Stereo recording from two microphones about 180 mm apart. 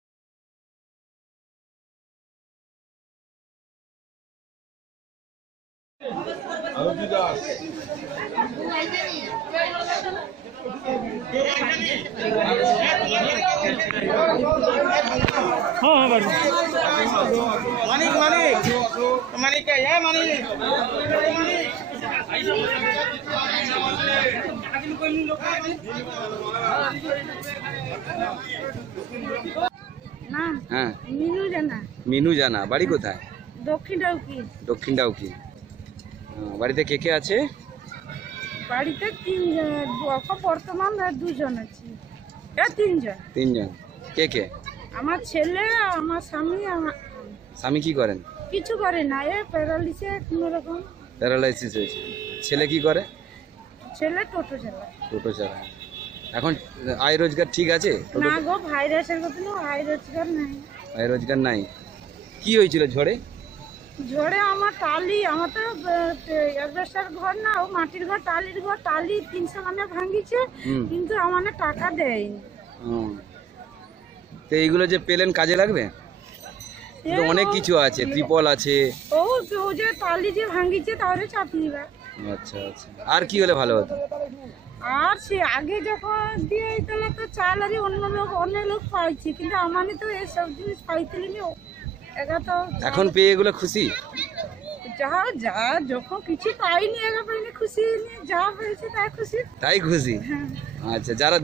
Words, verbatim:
हाँ हाँ मानिक मानिक मानिक क्या है मानिक हाँ मीनू जाना मीनू जाना बाड़ी कोथाय दक्षिण डाउकी दक्षिण डाउकी বাড়িতে কে কে আছে বাড়িতে তিনজন বর্তমান দুজন আছে এ তিনজন তিনজন কে কে আমার ছেলে আমার স্বামী স্বামী কি করেন কিছু করে না এ প্যারালাইসিস কোন রকম প্যারালাইসিস হয়েছে ছেলে কি করে ছেলে টোটো চালায় টোটো চালায় এখন আয় রোজগার ঠিক আছে না গো ভাইরাসের কথা না আয় রোজগার নাই আয় রোজগার নাই কি হয়েছিল ঝড়ে ঝড়ে আমার টালি আমার তো অ্যাসবেস্টার ঘর না ও মাটির ঘর টালির ঘর টালি তিনশো মানে ভাঙিছে কিন্তু আমার টাকা দেয়নি তো এইগুলো যে পেলেন কাজে লাগবে তো অনেক কিছু আছে ত্রিপল আছে ও ও যে টালি যে ভাঙিছে তাহলে চাপিবা আচ্ছা আচ্ছা আর কি হলে ভালো হতো আর সে আগে যখন দিয়ে তাহলে তো চাল আর অন্য লোক অনেক লোক পাইছে কিন্তু আমানে তো এই সব জিনিস পাইছিলি না এখন পেয়ে এগুলো খুশি যা যা যখন কিছু পাইনি এগুলো পাইনি খুশি যা হয়েছে তাই খুশি তাই খুশি আচ্ছা যারা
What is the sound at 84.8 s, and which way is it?
Speech, 5° left (ahead or behind).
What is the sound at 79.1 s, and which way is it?
Speech, 5° left (ahead or behind).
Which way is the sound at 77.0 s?
Centre (ahead or behind).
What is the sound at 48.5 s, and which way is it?
Speech, centre (ahead or behind).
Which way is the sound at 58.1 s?
Centre (ahead or behind).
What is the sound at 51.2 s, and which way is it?
A man's voice, 10° right (ahead or behind).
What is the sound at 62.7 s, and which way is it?
Speech, 30° right (ahead or behind).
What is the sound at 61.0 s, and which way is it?
Speech, 10° right (ahead or behind).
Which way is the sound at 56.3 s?
15° right (ahead or behind).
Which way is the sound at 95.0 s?
5° left (ahead or behind).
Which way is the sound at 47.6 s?
10° right (ahead or behind).